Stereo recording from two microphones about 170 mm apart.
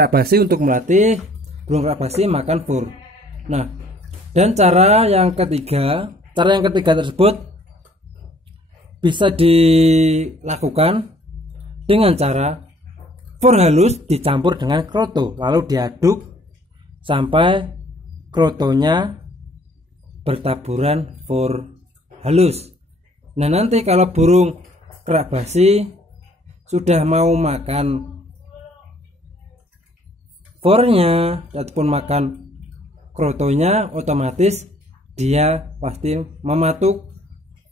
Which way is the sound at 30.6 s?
35° right (ahead or behind).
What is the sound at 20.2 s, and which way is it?
Speech, 35° right (ahead or behind).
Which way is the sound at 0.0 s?
65° right (ahead or behind).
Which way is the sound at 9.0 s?
30° right (ahead or behind).